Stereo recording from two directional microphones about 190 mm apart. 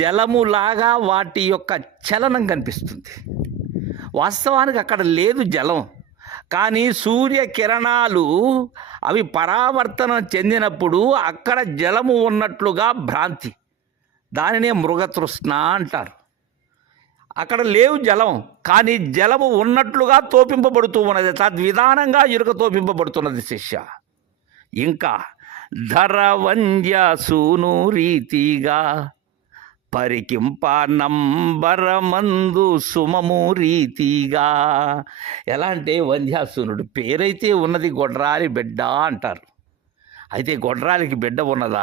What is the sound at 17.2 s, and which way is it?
A man's voice, 25° right (ahead or behind).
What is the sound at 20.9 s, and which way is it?
Speech, 40° right (ahead or behind).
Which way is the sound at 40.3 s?
30° right (ahead or behind).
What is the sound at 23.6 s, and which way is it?
Speech, 40° right (ahead or behind).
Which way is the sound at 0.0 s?
25° right (ahead or behind).